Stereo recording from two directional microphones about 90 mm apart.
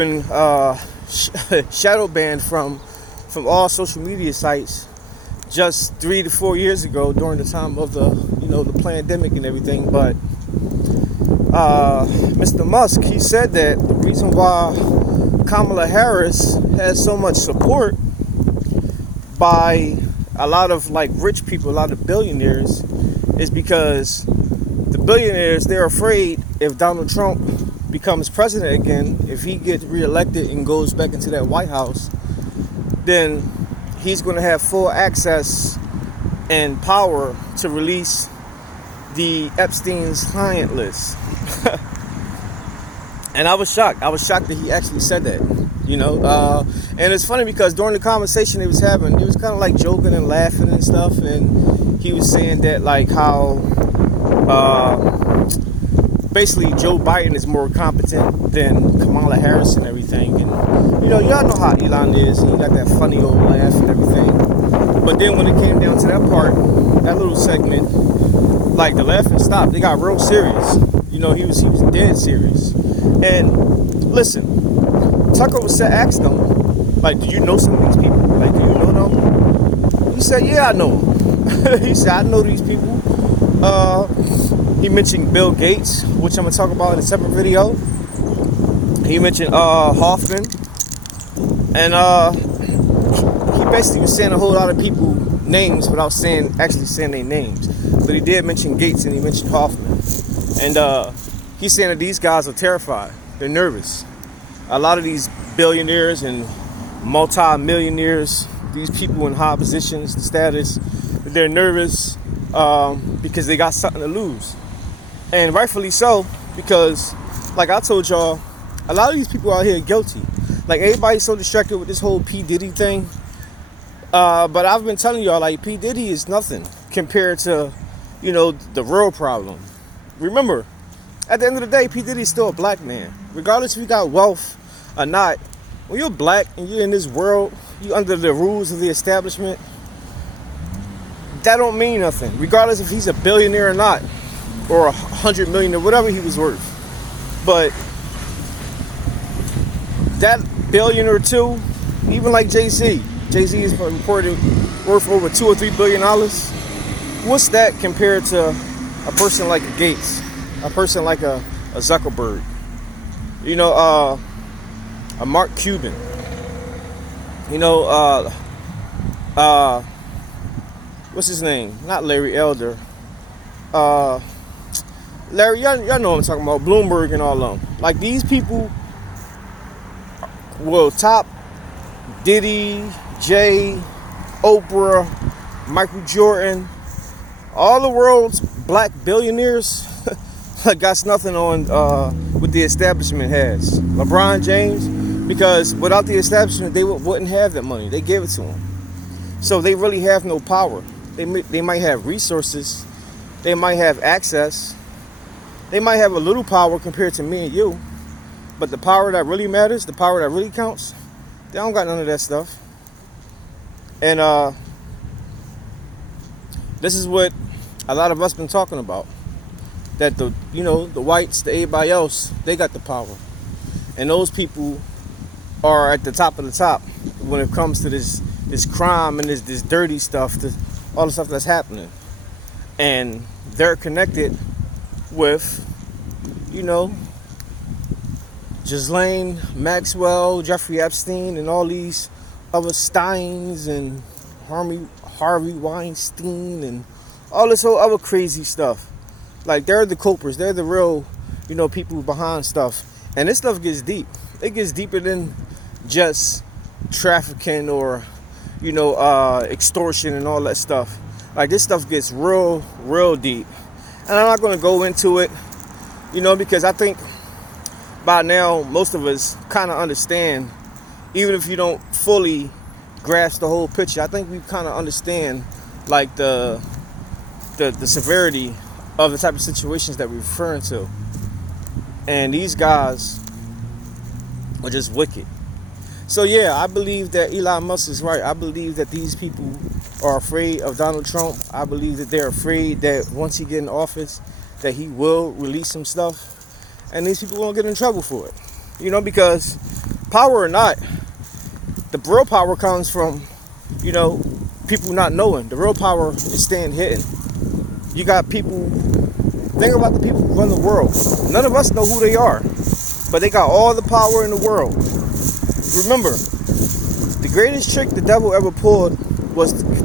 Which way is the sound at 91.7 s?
30° left (ahead or behind).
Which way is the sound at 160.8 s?
45° left (ahead or behind).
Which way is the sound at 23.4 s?
35° left (ahead or behind).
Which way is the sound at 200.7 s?
40° left (ahead or behind).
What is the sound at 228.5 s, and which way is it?
Speech, 40° left (ahead or behind).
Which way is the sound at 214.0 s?
40° left (ahead or behind).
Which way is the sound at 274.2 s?
45° left (ahead or behind).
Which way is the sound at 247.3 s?
30° left (ahead or behind).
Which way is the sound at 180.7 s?
45° left (ahead or behind).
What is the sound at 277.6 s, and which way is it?
Speech, 30° left (ahead or behind).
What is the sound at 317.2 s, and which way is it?
Speech, 40° left (ahead or behind).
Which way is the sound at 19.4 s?
35° left (ahead or behind).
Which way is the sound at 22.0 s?
45° left (ahead or behind).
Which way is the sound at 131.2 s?
40° left (ahead or behind).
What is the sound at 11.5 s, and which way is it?
Speech, 40° left (ahead or behind).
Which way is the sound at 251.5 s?
40° left (ahead or behind).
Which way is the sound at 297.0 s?
40° left (ahead or behind).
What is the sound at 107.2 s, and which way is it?
Speech, 30° left (ahead or behind).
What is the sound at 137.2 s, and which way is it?
Speech, 50° left (ahead or behind).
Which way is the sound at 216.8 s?
50° left (ahead or behind).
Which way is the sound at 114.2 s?
40° left (ahead or behind).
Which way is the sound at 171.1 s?
50° left (ahead or behind).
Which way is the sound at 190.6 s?
35° left (ahead or behind).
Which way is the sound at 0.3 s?
30° left (ahead or behind).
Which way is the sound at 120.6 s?
35° left (ahead or behind).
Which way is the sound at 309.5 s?
50° left (ahead or behind).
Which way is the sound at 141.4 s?
35° left (ahead or behind).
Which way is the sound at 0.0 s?
45° left (ahead or behind).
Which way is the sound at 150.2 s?
45° left (ahead or behind).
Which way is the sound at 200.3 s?
60° left (ahead or behind).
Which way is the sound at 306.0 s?
45° left (ahead or behind).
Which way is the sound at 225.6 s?
50° left (ahead or behind).